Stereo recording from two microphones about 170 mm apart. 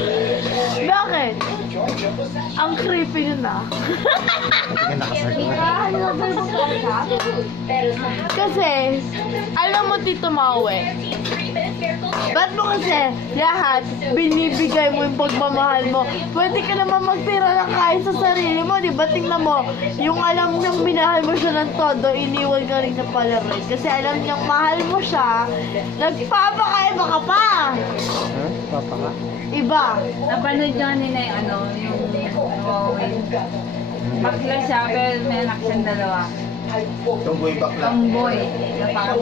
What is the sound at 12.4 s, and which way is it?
A woman's voice, 15° left (ahead or behind).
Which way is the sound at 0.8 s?
15° left (ahead or behind).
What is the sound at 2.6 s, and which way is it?
A woman's voice, 20° left (ahead or behind).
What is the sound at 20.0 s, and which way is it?
A woman's voice, 15° left (ahead or behind).